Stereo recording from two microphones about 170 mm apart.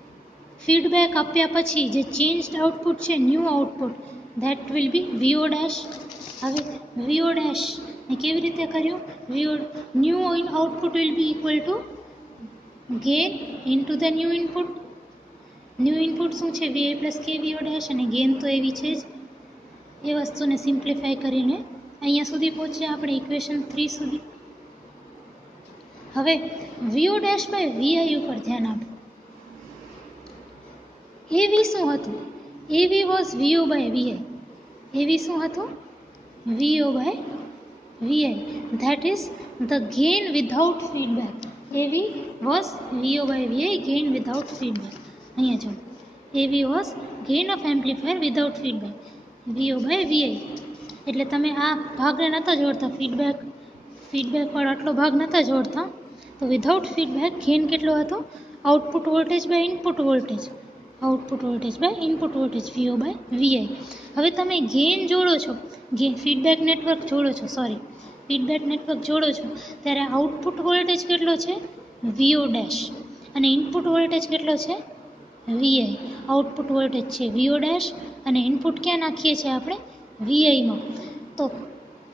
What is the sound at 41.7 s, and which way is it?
A woman's voice, 10° left (ahead or behind).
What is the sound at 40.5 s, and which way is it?
A woman's voice, 15° left (ahead or behind).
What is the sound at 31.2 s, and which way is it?
A woman's voice, 5° left (ahead or behind).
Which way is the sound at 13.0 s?
Centre (ahead or behind).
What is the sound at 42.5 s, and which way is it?
A woman's voice, centre (ahead or behind).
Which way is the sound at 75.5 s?
5° left (ahead or behind).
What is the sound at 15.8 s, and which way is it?
A woman's voice, centre (ahead or behind).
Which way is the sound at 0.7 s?
5° left (ahead or behind).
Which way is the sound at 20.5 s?
Centre (ahead or behind).